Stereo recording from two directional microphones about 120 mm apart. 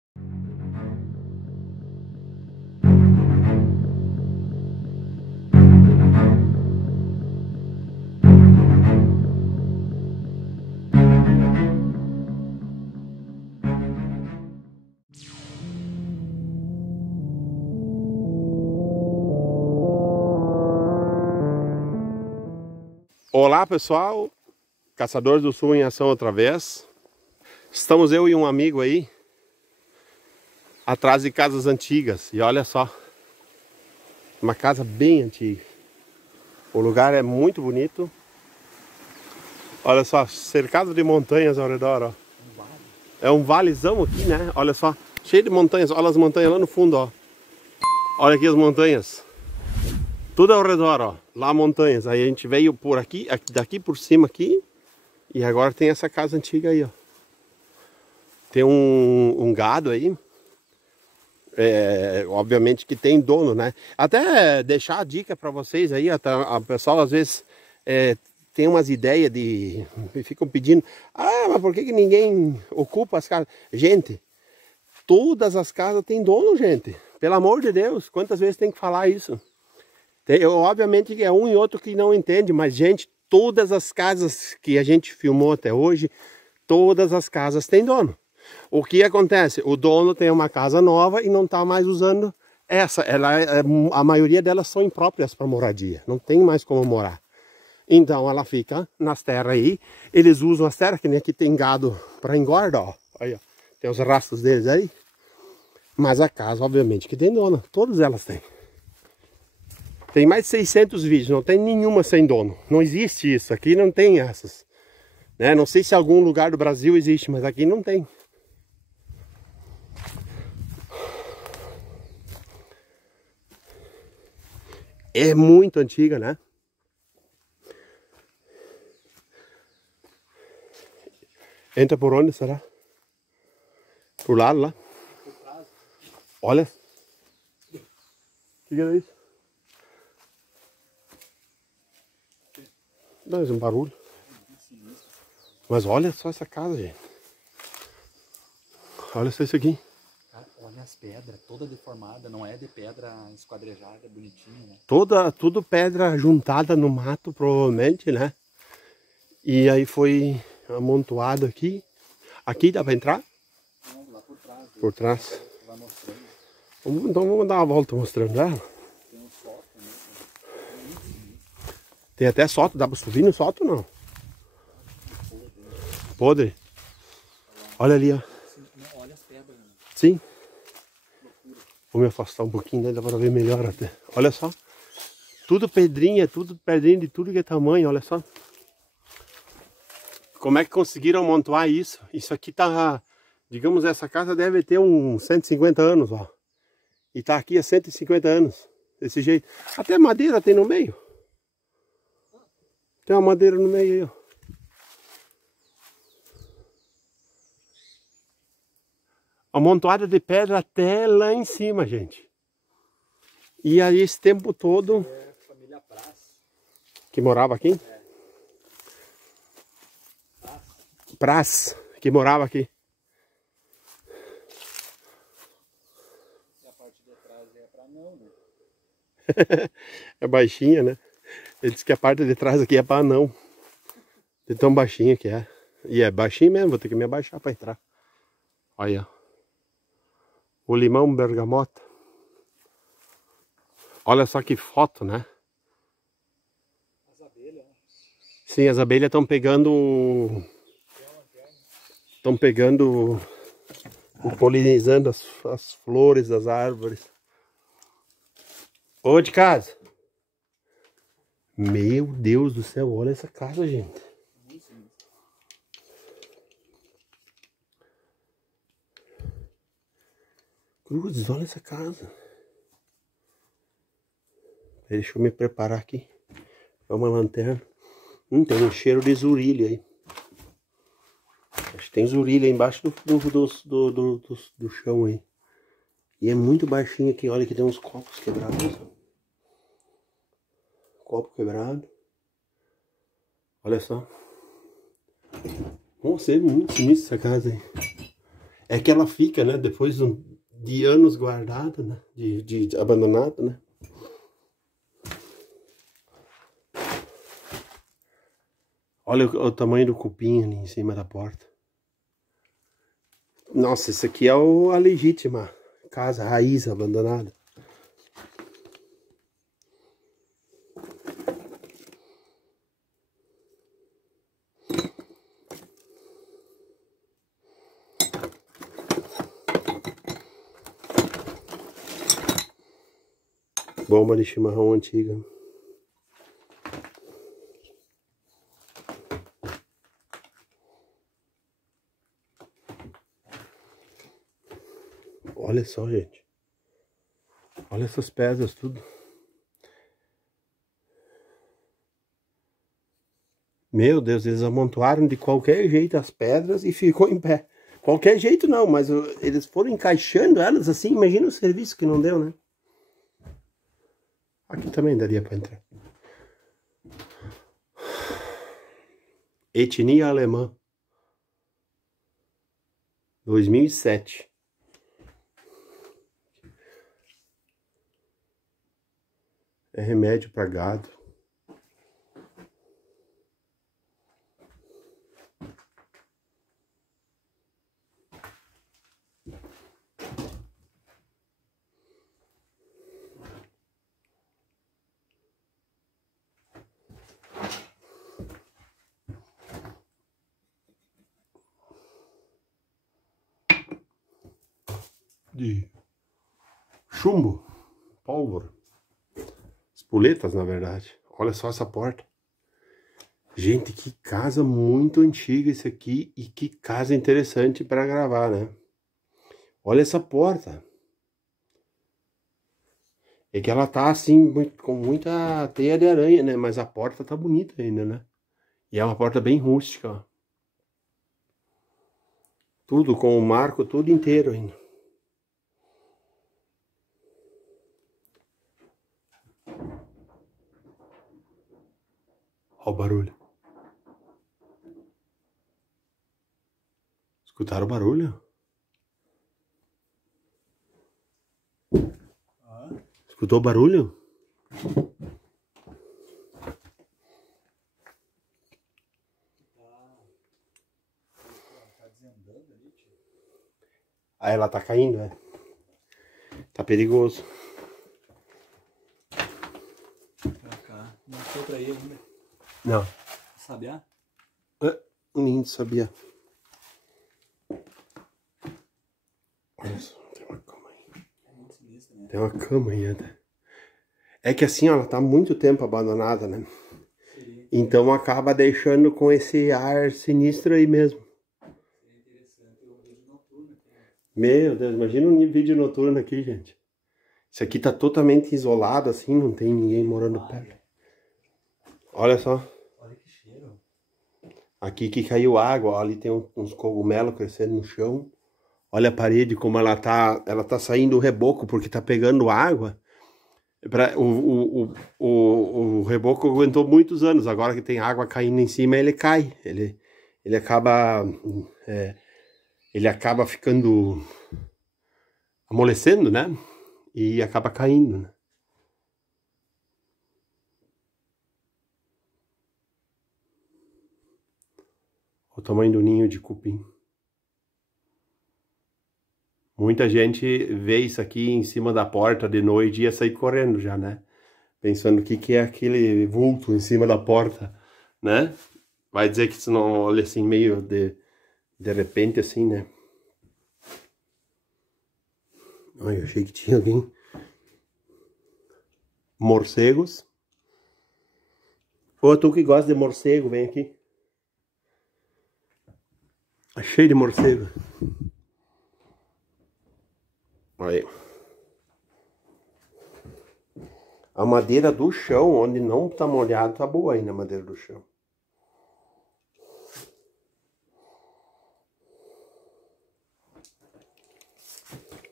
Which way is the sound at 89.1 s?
5° right (ahead or behind).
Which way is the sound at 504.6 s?
5° right (ahead or behind).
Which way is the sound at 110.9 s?
5° right (ahead or behind).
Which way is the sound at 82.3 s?
20° right (ahead or behind).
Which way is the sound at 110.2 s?
20° right (ahead or behind).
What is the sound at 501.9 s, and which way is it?
Speech, 10° left (ahead or behind).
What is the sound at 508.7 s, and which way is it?
Speech, centre (ahead or behind).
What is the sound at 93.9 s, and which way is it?
Speech, 30° left (ahead or behind).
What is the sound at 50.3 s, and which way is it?
Speech, 15° left (ahead or behind).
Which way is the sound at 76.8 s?
20° right (ahead or behind).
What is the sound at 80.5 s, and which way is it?
Speech, 35° right (ahead or behind).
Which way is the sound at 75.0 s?
45° right (ahead or behind).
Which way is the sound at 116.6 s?
15° right (ahead or behind).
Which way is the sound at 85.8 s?
20° left (ahead or behind).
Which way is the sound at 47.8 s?
Centre (ahead or behind).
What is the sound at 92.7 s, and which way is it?
Speech, 10° left (ahead or behind).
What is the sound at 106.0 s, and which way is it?
Speech, 35° left (ahead or behind).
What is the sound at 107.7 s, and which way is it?
Speech, 20° left (ahead or behind).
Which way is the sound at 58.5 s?
Centre (ahead or behind).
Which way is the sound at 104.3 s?
25° left (ahead or behind).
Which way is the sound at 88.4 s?
5° left (ahead or behind).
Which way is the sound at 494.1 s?
30° left (ahead or behind).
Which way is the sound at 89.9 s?
15° left (ahead or behind).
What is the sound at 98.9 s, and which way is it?
Speech, 20° left (ahead or behind).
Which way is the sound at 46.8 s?
5° left (ahead or behind).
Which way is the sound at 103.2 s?
10° left (ahead or behind).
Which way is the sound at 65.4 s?
15° right (ahead or behind).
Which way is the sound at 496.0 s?
20° left (ahead or behind).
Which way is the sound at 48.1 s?
10° left (ahead or behind).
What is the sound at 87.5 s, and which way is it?
Speech, centre (ahead or behind).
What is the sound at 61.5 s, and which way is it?
Speech, 15° right (ahead or behind).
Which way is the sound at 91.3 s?
35° left (ahead or behind).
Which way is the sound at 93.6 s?
20° left (ahead or behind).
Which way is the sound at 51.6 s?
20° left (ahead or behind).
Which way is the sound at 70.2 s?
30° right (ahead or behind).